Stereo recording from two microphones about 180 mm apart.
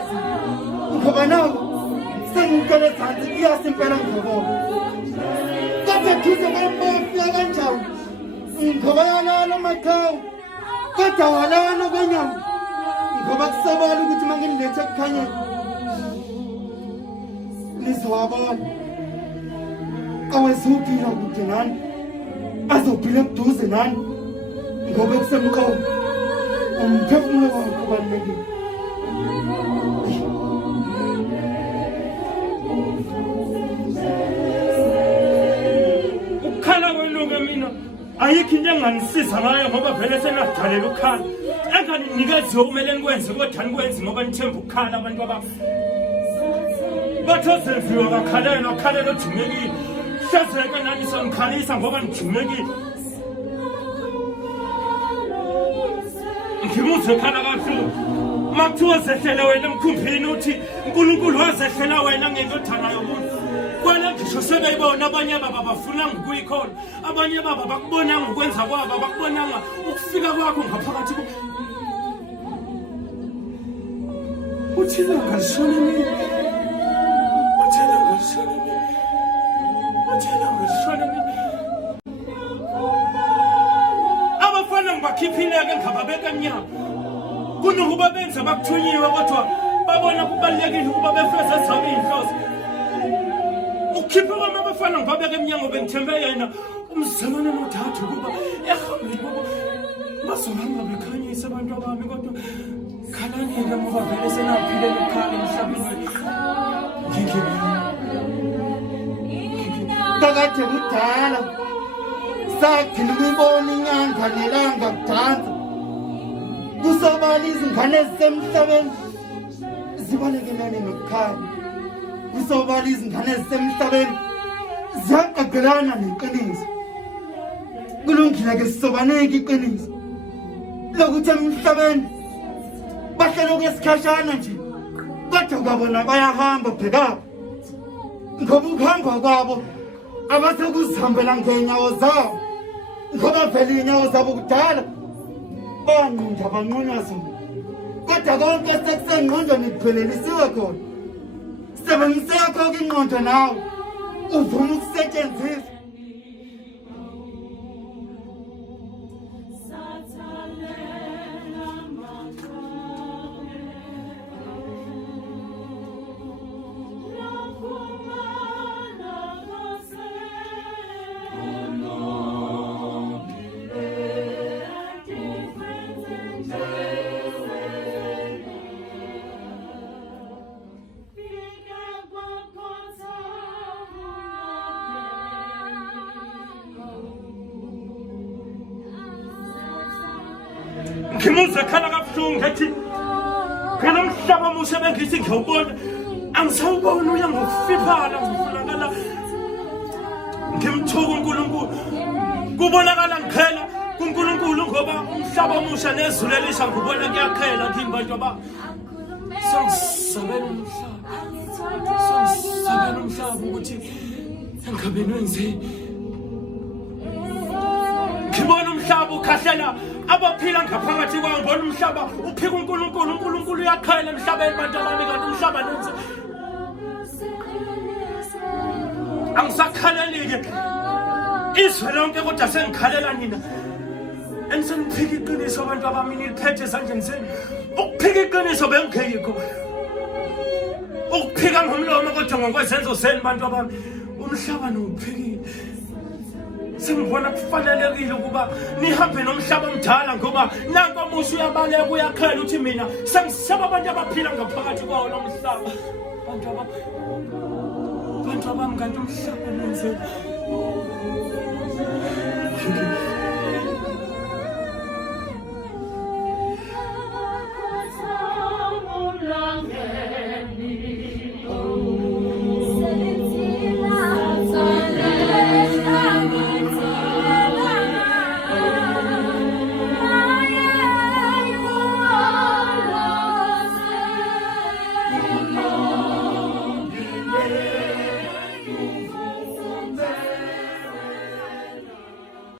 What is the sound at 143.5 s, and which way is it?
Speech, 35° right (ahead or behind).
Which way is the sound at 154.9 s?
Centre (ahead or behind).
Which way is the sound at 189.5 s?
40° right (ahead or behind).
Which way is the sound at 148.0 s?
35° right (ahead or behind).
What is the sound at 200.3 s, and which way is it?
Music, centre (ahead or behind).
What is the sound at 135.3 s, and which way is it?
A man's voice, centre (ahead or behind).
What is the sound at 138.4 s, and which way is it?
A man's voice, centre (ahead or behind).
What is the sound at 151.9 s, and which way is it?
A man's voice, centre (ahead or behind).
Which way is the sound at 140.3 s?
10° right (ahead or behind).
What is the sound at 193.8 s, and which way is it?
A man's voice, 5° left (ahead or behind).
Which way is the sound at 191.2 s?
Centre (ahead or behind).